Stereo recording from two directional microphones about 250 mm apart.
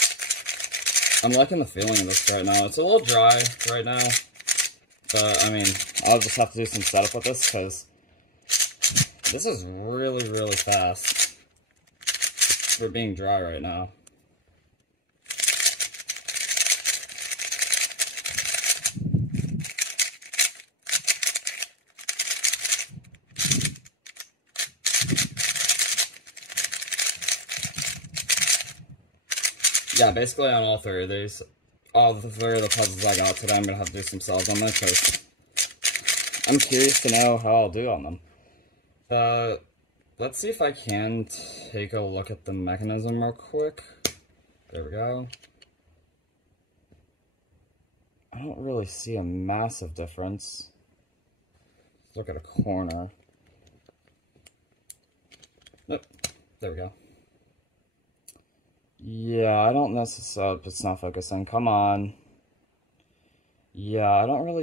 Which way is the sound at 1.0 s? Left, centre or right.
Left.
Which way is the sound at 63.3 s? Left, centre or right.
Left.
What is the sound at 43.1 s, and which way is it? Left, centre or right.
Speech, left.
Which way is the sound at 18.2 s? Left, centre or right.
Left.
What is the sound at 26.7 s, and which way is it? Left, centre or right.
Typewriter, left.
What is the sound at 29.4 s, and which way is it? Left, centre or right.
Speech, left.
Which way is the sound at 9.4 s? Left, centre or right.
Left.